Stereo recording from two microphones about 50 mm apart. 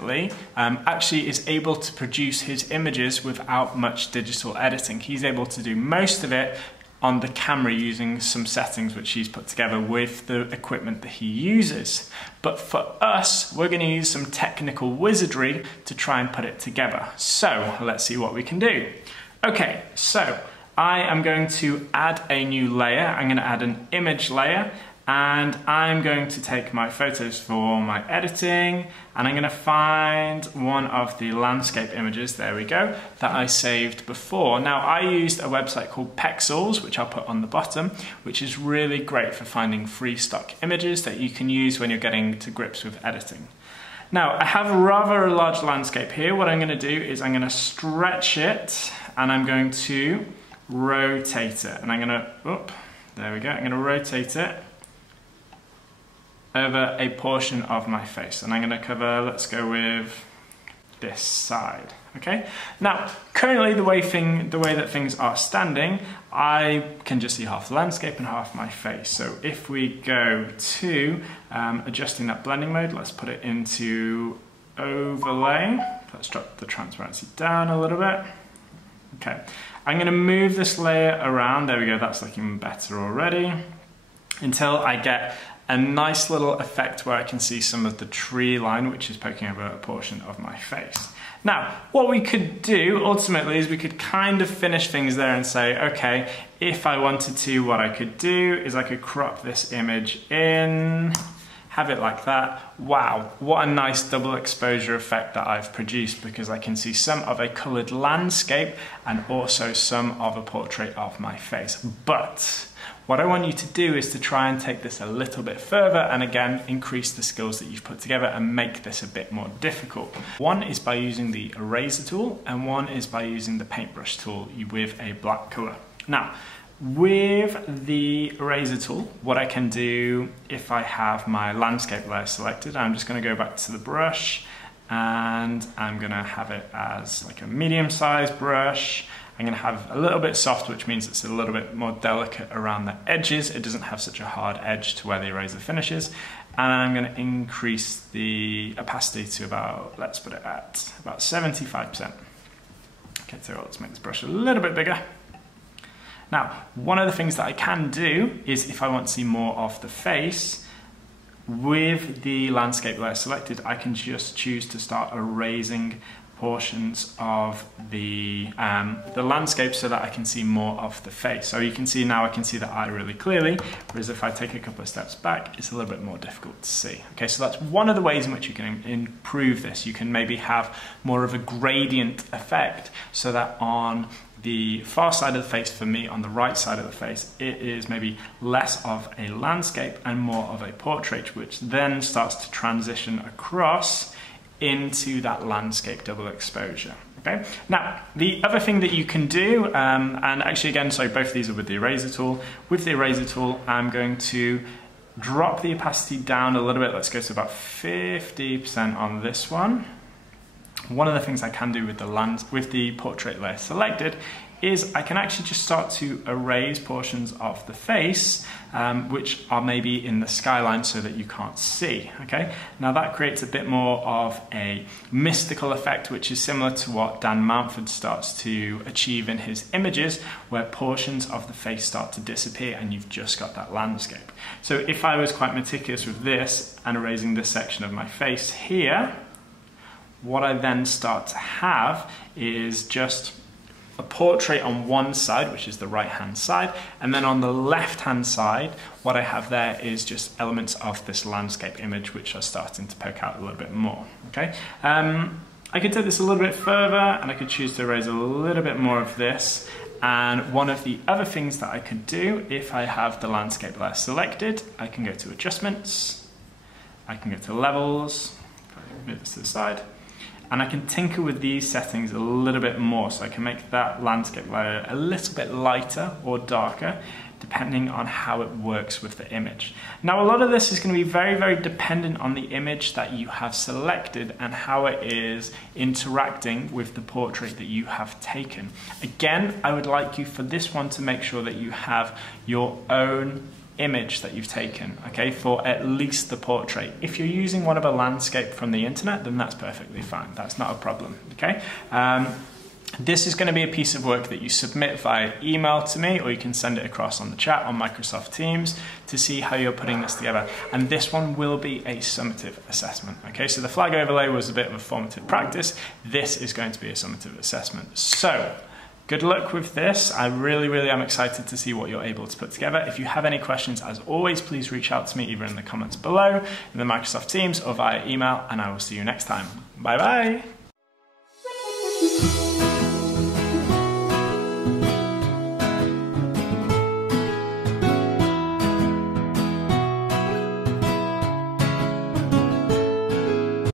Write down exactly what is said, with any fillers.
Um, actually is able to produce his images without much digital editing. He's able to do most of it on the camera using some settings which he's put together with the equipment that he uses. But for us, we're going to use some technical wizardry to try and put it together. So let's see what we can do. Okay, so I am going to add a new layer. I'm going to add an image layer. And I'm going to take my photos for my editing, and I'm going to find one of the landscape images, there we go, that I saved before. Now, I used a website called Pexels, which I'll put on the bottom, which is really great for finding free stock images that you can use when you're getting to grips with editing. Now, I have a rather large landscape here. What I'm going to do is I'm going to stretch it, and I'm going to rotate it. And I'm going to, oop, there we go, I'm going to rotate it over a portion of my face, and I'm going to cover, let's go with this side. Okay. Now, currently the way thing, the way that things are standing, I can just see half the landscape and half my face. So if we go to um, adjusting that blending mode, let's put it into overlay. Let's drop the transparency down a little bit. Okay. I'm going to move this layer around. There we go. That's looking better already. Until I get a nice little effect where I can see some of the tree line, which is poking over a portion of my face. Now, what we could do ultimately is we could kind of finish things there and say, okay, if I wanted to, what I could do is I could crop this image in, have it like that. Wow, what a nice double exposure effect that I've produced, because I can see some of a colored landscape and also some of a portrait of my face. But what I want you to do is to try and take this a little bit further and again increase the skills that you've put together and make this a bit more difficult. One is by using the eraser tool and one is by using the paintbrush tool with a black color. Now, with the eraser tool, what I can do if I have my landscape layer selected, I'm just going to go back to the brush and I'm going to have it as like a medium-sized brush. I'm going to have a little bit soft, which means it's a little bit more delicate around the edges. It doesn't have such a hard edge to where the eraser finishes. And I'm going to increase the opacity to about, let's put it at about seventy-five percent. Okay, so let's make this brush a little bit bigger. Now, one of the things that I can do is if I want to see more of the face, with the landscape layer selected, I can just choose to start erasing portions of the, um, the landscape so that I can see more of the face. So you can see now I can see the eye really clearly, whereas if I take a couple of steps back, it's a little bit more difficult to see. Okay, so that's one of the ways in which you can improve this. You can maybe have more of a gradient effect so that on the far side of the face for me, on the right side of the face, It is maybe less of a landscape and more of a portrait, which then starts to transition across into that landscape double exposure. Okay. Now, the other thing that you can do, um, and actually again, so both of these are with the eraser tool. With the eraser tool, I'm going to drop the opacity down a little bit. Let's go to about fifty percent on this one. One of the things I can do with the land, with the portrait layer selected is I can actually just start to erase portions of the face um, which are maybe in the skyline so that you can't see. Okay, now that creates a bit more of a mystical effect, which is similar to what Dan Mountford starts to achieve in his images, where portions of the face start to disappear and you've just got that landscape. So if I was quite meticulous with this and erasing this section of my face here, what I then start to have is just a portrait on one side, which is the right hand side, and then on the left hand side what I have there is just elements of this landscape image which are starting to poke out a little bit more. Okay, um, I could take this a little bit further and I could choose to erase a little bit more of this, and one of the other things that I could do if I have the landscape layer selected, I can go to adjustments, I can go to levels, move this to the side, and I can tinker with these settings a little bit more, so I can make that landscape layer a little bit lighter or darker depending on how it works with the image. Now, a lot of this is going to be very, very dependent on the image that you have selected and how it is interacting with the portrait that you have taken. Again, I would like you for this one to make sure that you have your own image that you've taken, okay, for at least the portrait. If you're using one of a landscape from the internet, then that's perfectly fine. That's not a problem, okay? Um, this is going to be a piece of work that you submit via email to me, or you can send it across on the chat on Microsoft Teams to see how you're putting this together. And this one will be a summative assessment, okay? So the flag overlay was a bit of a formative practice. This is going to be a summative assessment. So, good luck with this. I really, really am excited to see what you're able to put together. If you have any questions, as always, please reach out to me either in the comments below, in the Microsoft Teams, or via email, and I will see you next time. Bye-bye.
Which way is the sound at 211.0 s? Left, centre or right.
Left.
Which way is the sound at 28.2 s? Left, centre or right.
Left.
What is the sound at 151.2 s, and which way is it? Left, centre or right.
Speech, centre.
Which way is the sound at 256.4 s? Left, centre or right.
Left.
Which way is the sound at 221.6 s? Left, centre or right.
Left.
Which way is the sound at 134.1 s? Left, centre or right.
Centre.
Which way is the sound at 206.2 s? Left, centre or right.
Left.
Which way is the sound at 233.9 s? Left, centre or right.
Centre.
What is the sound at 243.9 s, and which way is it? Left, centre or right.
Speech, centre.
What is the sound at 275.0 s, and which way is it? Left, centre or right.
Speech, centre.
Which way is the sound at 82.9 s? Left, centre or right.
Centre.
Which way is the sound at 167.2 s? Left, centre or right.
Centre.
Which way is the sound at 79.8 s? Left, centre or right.
Centre.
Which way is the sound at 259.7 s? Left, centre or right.
Centre.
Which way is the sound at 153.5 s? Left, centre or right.
Centre.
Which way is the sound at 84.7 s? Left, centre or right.
Centre.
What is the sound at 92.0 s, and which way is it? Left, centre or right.
Speech, centre.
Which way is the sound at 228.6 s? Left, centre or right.
Centre.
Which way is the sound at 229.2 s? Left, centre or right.
Centre.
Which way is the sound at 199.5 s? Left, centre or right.
Centre.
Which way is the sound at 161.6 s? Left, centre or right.
Left.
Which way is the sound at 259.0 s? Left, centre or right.
Left.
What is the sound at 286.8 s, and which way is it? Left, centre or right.
Speech, centre.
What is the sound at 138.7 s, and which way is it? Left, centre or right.
Speech, left.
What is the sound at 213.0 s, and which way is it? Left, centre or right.
Speech, centre.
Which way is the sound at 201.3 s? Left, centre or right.
Centre.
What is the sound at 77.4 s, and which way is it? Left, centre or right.
A man's voice, centre.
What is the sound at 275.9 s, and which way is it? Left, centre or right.
A man's voice, centre.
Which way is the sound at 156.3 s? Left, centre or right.
Centre.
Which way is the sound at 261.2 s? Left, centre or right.
Left.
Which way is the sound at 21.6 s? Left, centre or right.
Centre.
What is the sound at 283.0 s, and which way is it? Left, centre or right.
Speech, centre.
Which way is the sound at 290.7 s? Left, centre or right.
Centre.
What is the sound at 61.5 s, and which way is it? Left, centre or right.
Speech, centre.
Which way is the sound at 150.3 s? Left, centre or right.
Centre.